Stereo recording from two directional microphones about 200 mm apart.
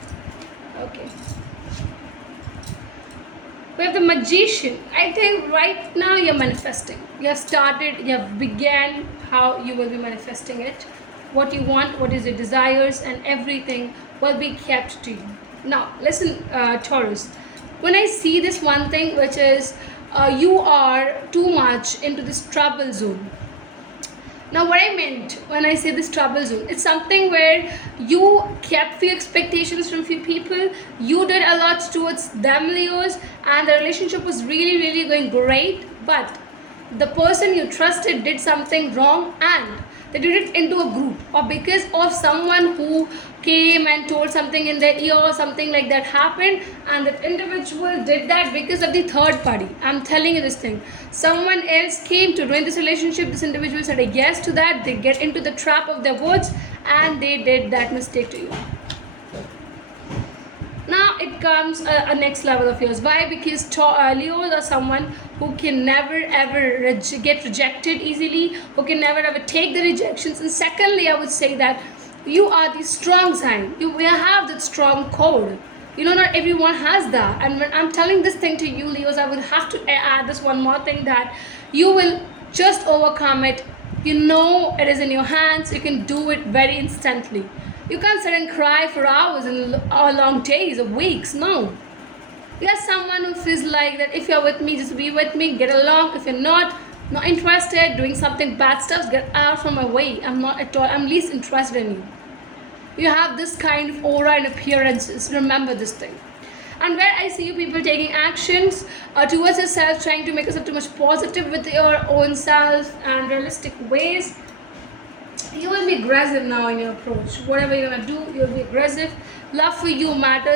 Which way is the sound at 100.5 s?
55° right (ahead or behind).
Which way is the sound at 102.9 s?
55° right (ahead or behind).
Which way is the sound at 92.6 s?
55° right (ahead or behind).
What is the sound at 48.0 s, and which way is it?
A woman's voice, 55° right (ahead or behind).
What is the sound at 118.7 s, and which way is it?
A woman's voice, 60° right (ahead or behind).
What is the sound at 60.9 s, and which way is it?
A woman's voice, 60° right (ahead or behind).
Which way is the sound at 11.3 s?
60° right (ahead or behind).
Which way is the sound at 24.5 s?
55° right (ahead or behind).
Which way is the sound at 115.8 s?
55° right (ahead or behind).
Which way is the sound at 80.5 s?
65° right (ahead or behind).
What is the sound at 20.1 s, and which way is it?
A woman's voice, 55° right (ahead or behind).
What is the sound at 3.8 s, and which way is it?
A woman's voice, 55° right (ahead or behind).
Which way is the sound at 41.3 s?
55° right (ahead or behind).